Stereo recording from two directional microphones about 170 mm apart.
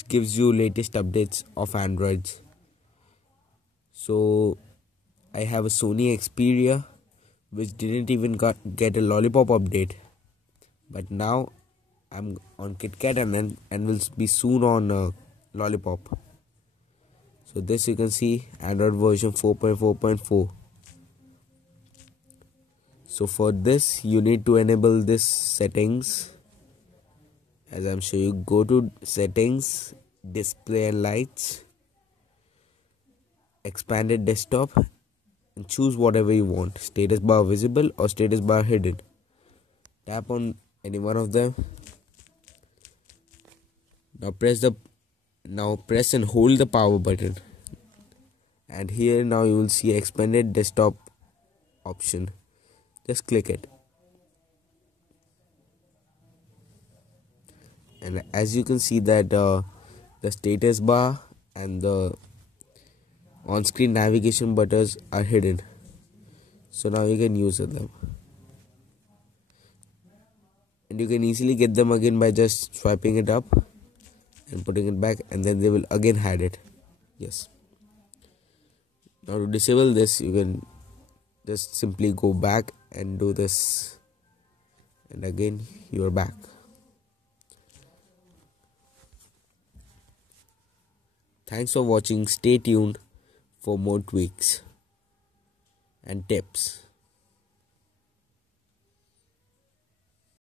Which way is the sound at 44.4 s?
35° left (ahead or behind).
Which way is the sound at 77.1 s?
35° left (ahead or behind).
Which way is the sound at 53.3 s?
45° left (ahead or behind).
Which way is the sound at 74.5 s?
50° left (ahead or behind).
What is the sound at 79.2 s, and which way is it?
Speech, 35° left (ahead or behind).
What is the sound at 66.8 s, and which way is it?
A man's voice, 45° left (ahead or behind).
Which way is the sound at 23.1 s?
35° left (ahead or behind).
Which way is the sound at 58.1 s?
30° left (ahead or behind).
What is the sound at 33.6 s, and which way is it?
Speech, 35° left (ahead or behind).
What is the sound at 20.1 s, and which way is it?
Speech, 40° left (ahead or behind).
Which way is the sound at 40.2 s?
45° left (ahead or behind).